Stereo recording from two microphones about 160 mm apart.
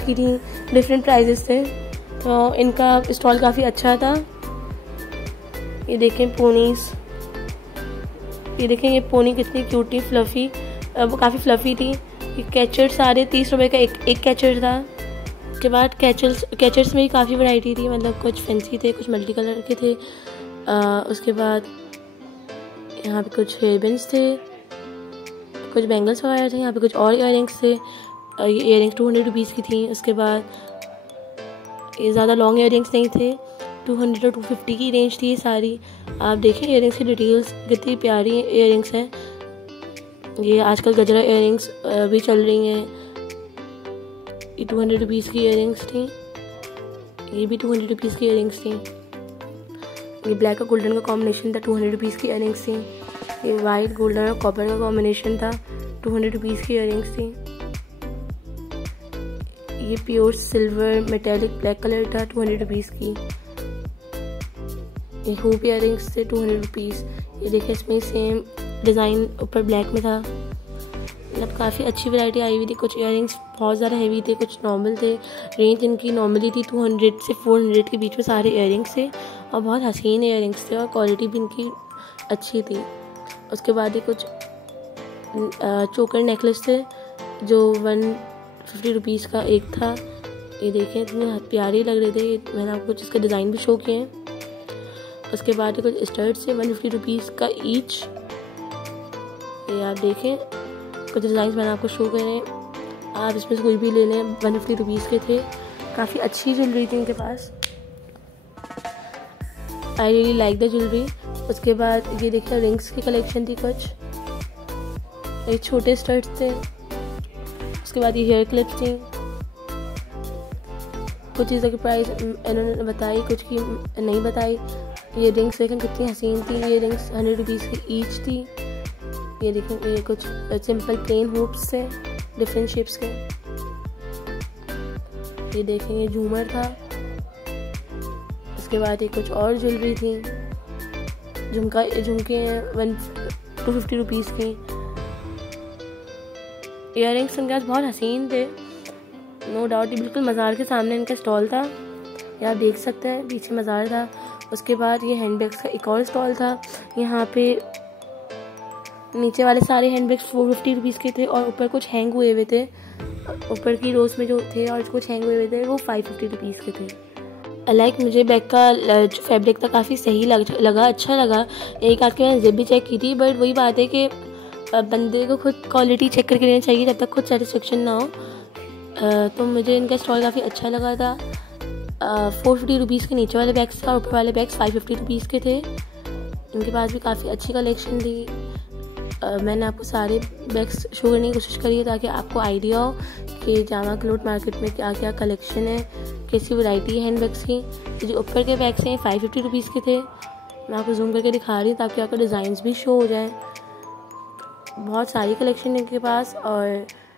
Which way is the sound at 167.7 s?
45° left (ahead or behind).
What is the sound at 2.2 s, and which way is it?
A woman's voice, 35° left (ahead or behind).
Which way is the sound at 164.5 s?
20° left (ahead or behind).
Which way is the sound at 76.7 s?
35° left (ahead or behind).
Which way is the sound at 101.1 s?
25° left (ahead or behind).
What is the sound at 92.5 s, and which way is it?
Speech, 30° left (ahead or behind).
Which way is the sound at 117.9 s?
30° left (ahead or behind).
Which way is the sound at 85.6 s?
25° left (ahead or behind).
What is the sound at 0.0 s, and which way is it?
A woman's voice, 20° left (ahead or behind).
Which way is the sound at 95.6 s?
30° left (ahead or behind).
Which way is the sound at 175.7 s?
45° left (ahead or behind).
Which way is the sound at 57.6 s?
Centre (ahead or behind).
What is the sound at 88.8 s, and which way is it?
Speech, 25° left (ahead or behind).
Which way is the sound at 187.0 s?
25° left (ahead or behind).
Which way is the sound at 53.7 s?
20° left (ahead or behind).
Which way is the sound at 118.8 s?
Centre (ahead or behind).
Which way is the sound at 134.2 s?
Centre (ahead or behind).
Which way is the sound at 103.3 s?
25° left (ahead or behind).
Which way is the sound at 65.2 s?
20° left (ahead or behind).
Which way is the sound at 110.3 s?
35° left (ahead or behind).